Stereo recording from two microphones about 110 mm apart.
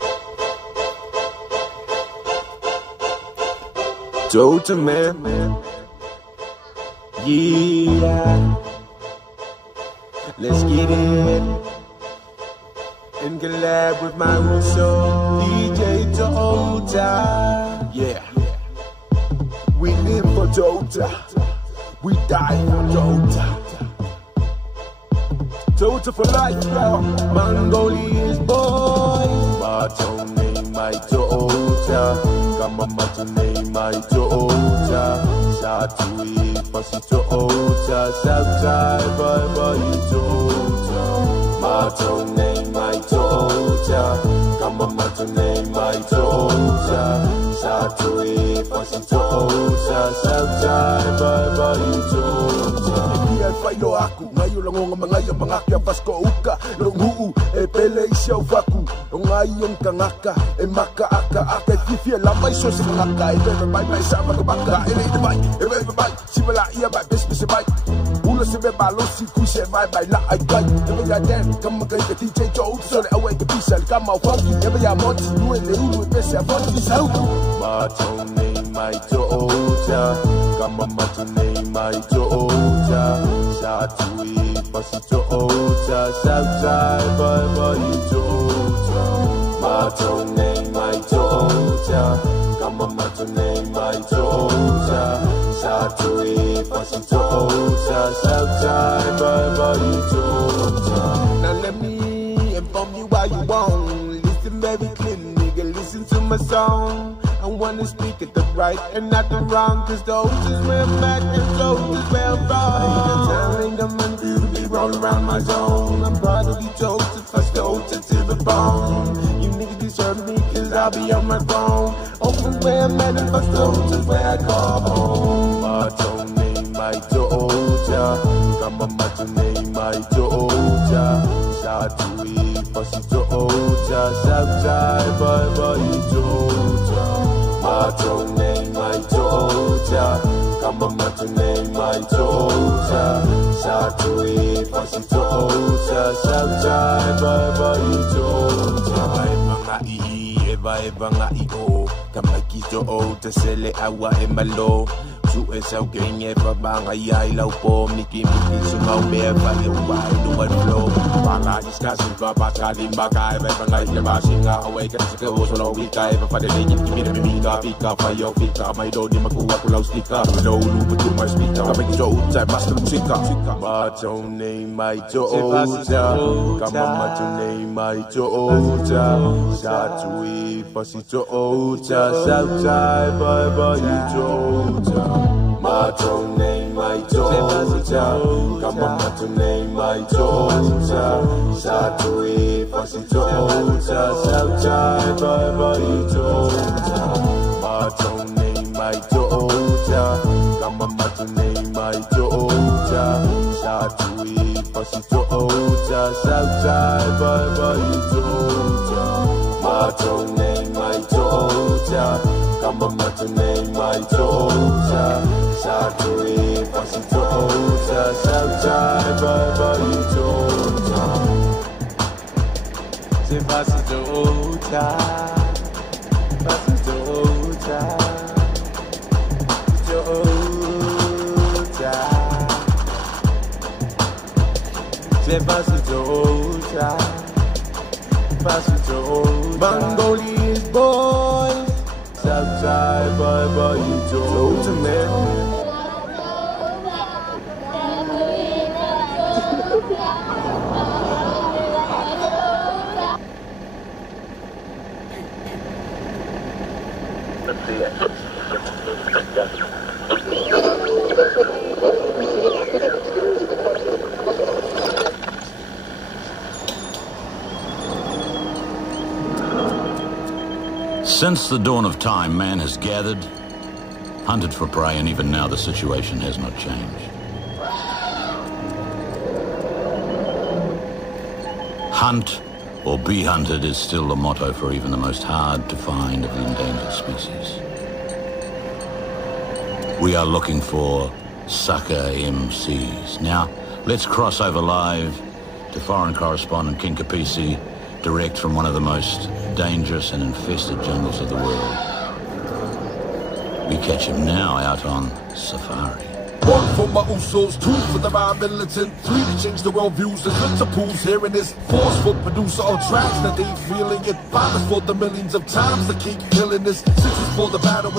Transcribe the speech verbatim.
Doja man, yeah, let's get it, and collab with my Uso, D J Doja, yeah, we live for Doja, we die for Doja, Doja for life, yo, Mongolia's boy, Matone my Doja. Kama matune my Doja, Shatui pasi Doja, Shabtai bye bye Doja. Matune my Doja, Kama matune my Doja, Shatui pasi Doja, Shabtai bye bye Doja. Iyan payo aku, ngayon lang ang mga mga kyabas ko uka, lungu e pele isyaw vaku, ngayon kangaka e maka aka aka kifia lamay so sa ngaka e bebe bay bay sa magabaka e le bay e bebe bay si mala iya bay bes bes bay ulo se be balo si ku se bay bay la ay bay e be ya den kam kay ka D J Doja so le away ka pisal kama funky e be ya monty you le ulu be se funky sao ma tone my Doja kama matune my Doja Shatui pasi Doja Shabtai bye bye Doja Matone my Doja Kama matone my Doja Shatui pasi Doja Shabtai bye bye Doja. Now let me inform you why you won't listen very clearly, nigga, listen to my song. I wanna speak at the right and not the wrong, cause Doja's well back and Doja's well wrong. Telling them I'm to be rolling around my zone. I'm proud of you Doja, first Doja to the bone. You niggas deserve me cause I'll be on my phone. Open where I'm at and first Doja's where I call home. Matone my Doja, Kama matone my Doja, Shatui pasi Doja, Shabtai bye bye Doja. Matone my Doja, Kama matone my Doja, Shatui pasi Doja, Shabtai bye bye Doja. Eva nga i, eva eva nga i o, kama ki Doja sele awa e malo. Su esaw kenye pa banga yailaw po, Miki Miki sumaw beba yung bahay luwan flow. Baka iskasin pa paskalim baka eba eba nga islabasing nga away ka sa kawo sulaw wika eba padaligin kimi na mimika pika payaw pika may do di magkuha kulaw stika. Low lupot yung mas pika kamay Doja mas na musika. Tunay mai choja, kamama tunay mai choja, shatui pasi choja, shoutai bye bye choja. Ma tunay mai choja, kamama tunay mai choja, shatui pasi choja, shoutai bye bye choja. Ma tunay mai choja, kamama tunay mai choja, shatui pasi choja, shoutai bye bye choja. Ma tunay mai choja, kamama tunay mai choja, shatui pasi choja, shoutai bye bye choja. Se pasi choja, pasi choja, choja. Se pasi choja, pasi choja. Bangolese boys, shoutai bye bye choja, man. Since the dawn of time, man has gathered, hunted for prey, and even now the situation has not changed. Hunt or be hunted is still the motto for even the most hard-to-find of the endangered species. We are looking for sucker M Cs. Now, let's cross over live to foreign correspondent King Kapisi, direct from one of the most dangerous and infested jungles of the world. We catch him now out on safari. One for my Usos, two for the rhyme militant, three to change the world views. There's lots of pools hearing this forceful producer on tracks that they feeling it. Five is for the millions of times to keep killing this. Six is for the battle.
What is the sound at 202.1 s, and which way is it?
Music, 40° left (ahead or behind).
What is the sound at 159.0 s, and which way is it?
Music, 35° left (ahead or behind).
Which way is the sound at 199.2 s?
35° left (ahead or behind).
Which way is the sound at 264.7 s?
35° left (ahead or behind).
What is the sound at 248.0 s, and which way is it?
Music, 35° left (ahead or behind).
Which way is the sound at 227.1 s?
40° left (ahead or behind).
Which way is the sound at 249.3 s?
30° left (ahead or behind).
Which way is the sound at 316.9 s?
30° left (ahead or behind).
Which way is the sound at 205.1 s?
35° left (ahead or behind).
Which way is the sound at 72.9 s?
40° left (ahead or behind).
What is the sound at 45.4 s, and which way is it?
Music, 40° left (ahead or behind).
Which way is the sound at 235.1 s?
40° left (ahead or behind).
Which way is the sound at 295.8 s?
40° left (ahead or behind).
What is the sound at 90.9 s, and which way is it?
Music, 40° left (ahead or behind).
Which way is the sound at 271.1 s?
35° left (ahead or behind).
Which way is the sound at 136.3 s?
40° left (ahead or behind).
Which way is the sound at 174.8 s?
35° left (ahead or behind).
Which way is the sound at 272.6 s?
40° left (ahead or behind).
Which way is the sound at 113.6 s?
40° left (ahead or behind).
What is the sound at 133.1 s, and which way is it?
Music, 40° left (ahead or behind).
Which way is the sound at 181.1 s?
30° left (ahead or behind).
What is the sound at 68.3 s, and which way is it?
Music, 40° left (ahead or behind).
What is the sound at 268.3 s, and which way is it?
Vehicle, 40° left (ahead or behind).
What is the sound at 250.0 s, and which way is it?
Vehicle, 35° left (ahead or behind).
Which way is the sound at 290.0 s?
40° left (ahead or behind).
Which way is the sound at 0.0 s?
30° left (ahead or behind).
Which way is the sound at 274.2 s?
40° left (ahead or behind).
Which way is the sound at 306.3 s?
30° left (ahead or behind).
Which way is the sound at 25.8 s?
35° left (ahead or behind).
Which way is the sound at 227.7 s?
25° left (ahead or behind).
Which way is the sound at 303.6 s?
35° left (ahead or behind).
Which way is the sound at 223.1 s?
40° left (ahead or behind).